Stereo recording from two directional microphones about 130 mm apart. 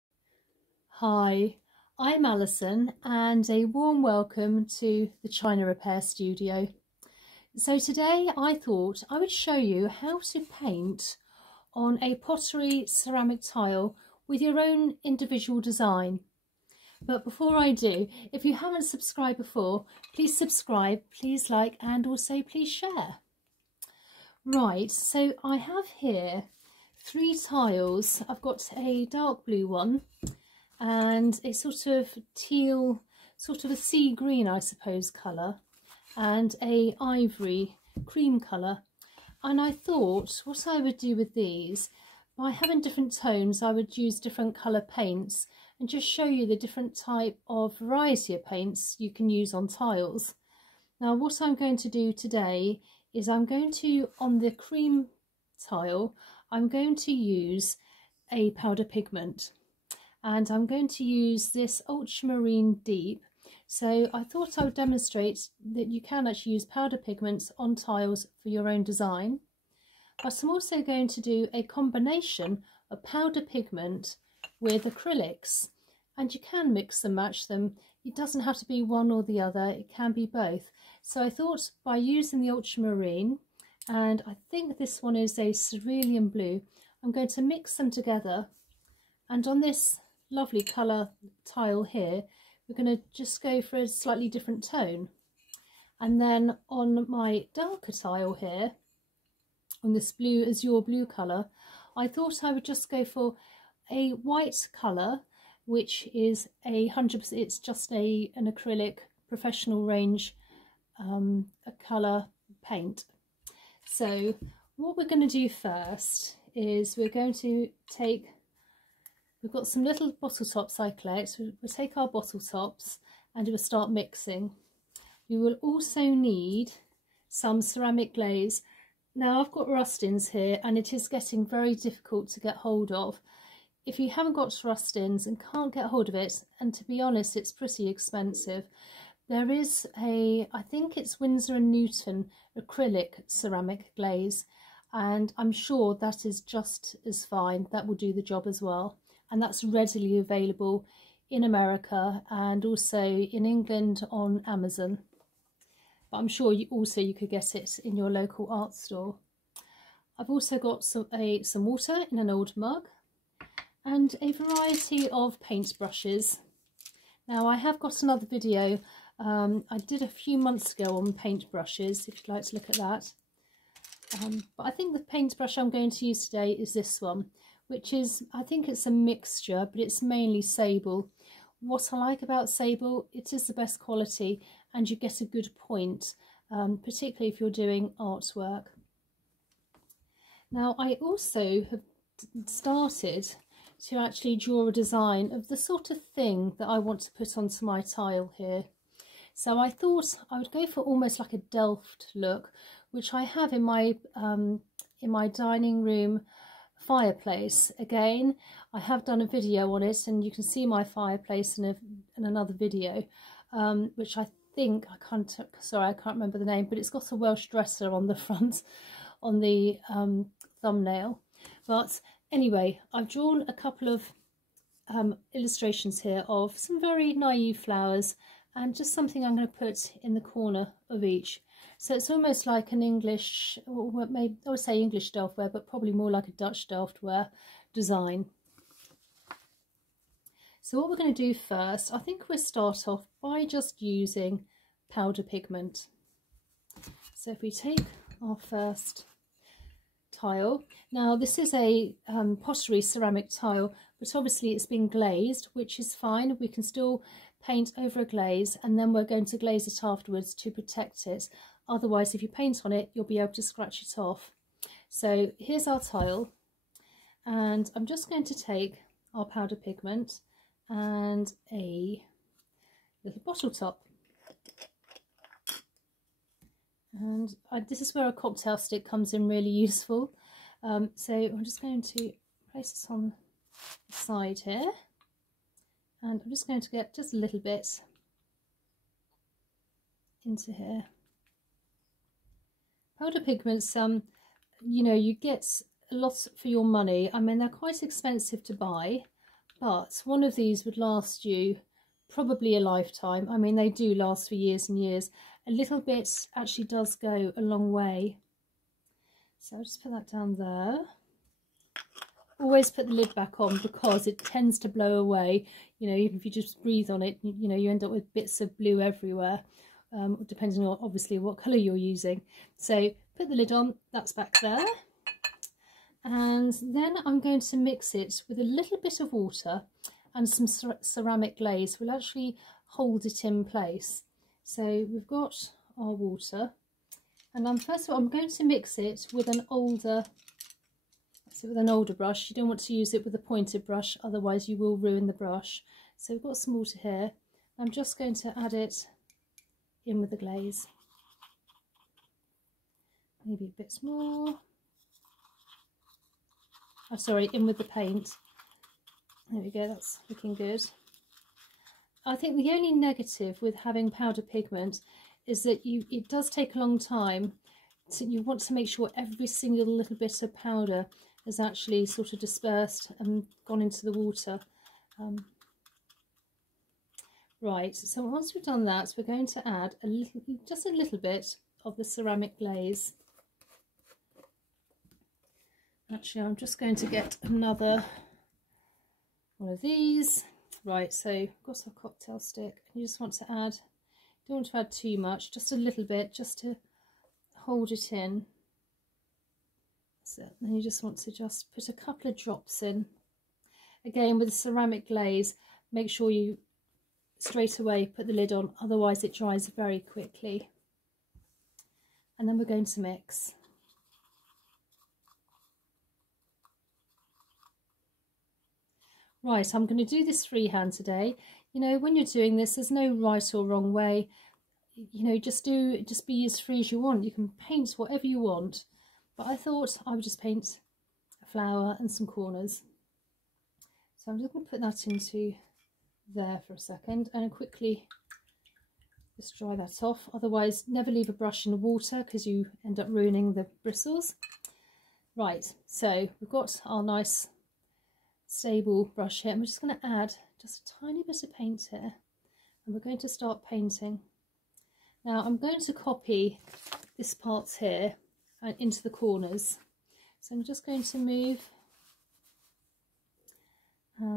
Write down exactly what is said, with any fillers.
Hi, I'm Alison and a warm welcome to the China Repair Studio. So today I thought I would show you how to paint on a pottery ceramic tile with your own individual design. But before I do, if you haven't subscribed before, please subscribe, please like and also please share. Right, so I have here three tiles. I've got a dark blue one and a sort of teal, sort of a sea green I suppose colour, and a ivory cream colour. And I thought what I would do with these, by having different tones, I would use different colour paints and just show you the different type of variety of paints you can use on tiles. Now what I'm going to do today is I'm going to, on the cream tile, I'm going to use a powder pigment. And I'm going to use this Ultramarine Deep. So I thought I would demonstrate that you can actually use powder pigments on tiles for your own design. But I'm also going to do a combination of powder pigment with acrylics. And you can mix and match them. It doesn't have to be one or the other, it can be both. So I thought by using the ultramarine, and I think this one is a cerulean blue, I'm going to mix them together, and on this lovely colour tile here we're going to just go for a slightly different tone. And then on my darker tile here, on this blue azure blue colour, I thought I would just go for a white colour, which is a hundred percent, it's just a an acrylic professional range um, a colour paint. So what we're going to do first is we're going to take, we've got some little bottle tops I collect, we'll take our bottle tops and we'll start mixing. You will also need some ceramic glaze. Now I've got rust-ins here and it is getting very difficult to get hold of. If you haven't got rust-ins and can't get hold of it, and to be honest it's pretty expensive, there is a, I think it's Winsor and Newton acrylic ceramic glaze, and I'm sure that is just as fine, that will do the job as well. And that's readily available in America and also in England on Amazon. But I'm sure you also you could get it in your local art store. I've also got some, a, some water in an old mug and a variety of paint brushes. Now I have got another video um, I did a few months ago on paint brushes, if you'd like to look at that. Um, but I think the paintbrush I'm going to use today is this one, which is, I think it's a mixture, but it's mainly sable. What I like about sable, it is the best quality and you get a good point, um, particularly if you're doing artwork. Now I also have started to actually draw a design of the sort of thing that I want to put onto my tile here. So I thought I would go for almost like a Delft look, which I have in my um, in my dining room fireplace. Again, I have done a video on it and you can see my fireplace in, a, in another video, um, which I think, I can't, sorry I can't remember the name, but it's got a Welsh dresser on the front, on the um, thumbnail. But anyway, I've drawn a couple of um, illustrations here of some very naive flowers and just something I'm going to put in the corner of each. So it's almost like an English, or maybe I would say English Delftware, but probably more like a Dutch Delftware design. So what we're going to do first, I think we'll start off by just using powder pigment. So if we take our first tile, now this is a um, pottery ceramic tile, but obviously it's been glazed, which is fine. We can still paint over a glaze, and then we're going to glaze it afterwards to protect it. Otherwise, if you paint on it, you'll be able to scratch it off. So here's our tile, and I'm just going to take our powder pigment and a little bottle top. And I, this is where a cocktail stick comes in really useful. Um, so I'm just going to place this on the side here, and I'm just going to get just a little bit into here. Powder pigments, um, you know, you get a lot for your money. I mean, they're quite expensive to buy, but one of these would last you probably a lifetime. I mean, they do last for years and years. A little bit actually does go a long way. So I'll just put that down there. Always put the lid back on because it tends to blow away. You know, even if you just breathe on it, you, you know, you end up with bits of blue everywhere, um, depending on obviously what colour you're using. So put the lid on, that's back there. And then I'm going to mix it with a little bit of water and some cer ceramic glaze. Will actually hold it in place. So we've got our water, and I'm first of all I'm going to mix it with an older, so with an older brush. You don't want to use it with a pointed brush, otherwise you will ruin the brush. So we've got some water here. I'm just going to add it in with the glaze. Maybe a bit more. Oh, sorry, in with the paint. There we go, that's looking good. I think the only negative with having powder pigment is that you it does take a long time. So you want to make sure every single little bit of powder has actually sort of dispersed and gone into the water. Um, right, so once we've done that, we're going to add a little, just a little bit of the ceramic glaze. Actually, I'm just going to get another one of these. Right, so I've got our cocktail stick. You just want to add, don't want to add too much, just a little bit, just to hold it in. That's it. Then you just want to just put a couple of drops in. Again, with the ceramic glaze, make sure you straight away put the lid on, otherwise it dries very quickly. And then we're going to mix. Right, I'm going to do this freehand today. You know, when you're doing this, there's no right or wrong way. You know, just do, just be as free as you want. You can paint whatever you want. But I thought I would just paint a flower and some corners. So I'm just going to put that into there for a second and quickly just dry that off. Otherwise, never leave a brush in the water because you end up ruining the bristles. Right, so we've got our nice stable brush here, and we're just going to add just a tiny bit of paint here, and we're going to start painting. Now I'm going to copy this part here and into the corners, so I'm just going to move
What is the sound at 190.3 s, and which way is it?
Speech, 40° left (ahead or behind).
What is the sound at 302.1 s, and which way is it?
Speech, 40° left (ahead or behind).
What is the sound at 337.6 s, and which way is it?
A woman's voice, 30° left (ahead or behind).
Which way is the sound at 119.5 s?
45° left (ahead or behind).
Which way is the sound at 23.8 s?
35° left (ahead or behind).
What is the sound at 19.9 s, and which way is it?
Speech, 45° left (ahead or behind).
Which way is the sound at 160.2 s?
35° left (ahead or behind).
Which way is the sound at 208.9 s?
35° left (ahead or behind).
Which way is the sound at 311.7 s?
15° left (ahead or behind).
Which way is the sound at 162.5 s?
40° left (ahead or behind).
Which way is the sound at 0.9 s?
40° left (ahead or behind).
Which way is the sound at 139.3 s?
35° left (ahead or behind).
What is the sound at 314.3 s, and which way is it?
Speech, 50° left (ahead or behind).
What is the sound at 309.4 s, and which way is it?
Speech, 45° left (ahead or behind).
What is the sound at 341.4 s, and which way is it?
Speech, 40° left (ahead or behind).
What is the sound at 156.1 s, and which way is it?
Speech, 50° left (ahead or behind).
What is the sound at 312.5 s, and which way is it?
Speech, 55° left (ahead or behind).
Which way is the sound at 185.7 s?
45° left (ahead or behind).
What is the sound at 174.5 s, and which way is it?
Speech, 35° left (ahead or behind).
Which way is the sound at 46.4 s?
40° left (ahead or behind).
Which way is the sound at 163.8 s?
40° left (ahead or behind).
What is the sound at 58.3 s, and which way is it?
Speech, 55° left (ahead or behind).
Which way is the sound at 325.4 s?
50° left (ahead or behind).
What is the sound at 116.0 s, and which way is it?
Speech, 45° left (ahead or behind).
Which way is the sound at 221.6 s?
50° left (ahead or behind).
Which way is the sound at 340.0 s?
Centre (ahead or behind).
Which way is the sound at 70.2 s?
40° left (ahead or behind).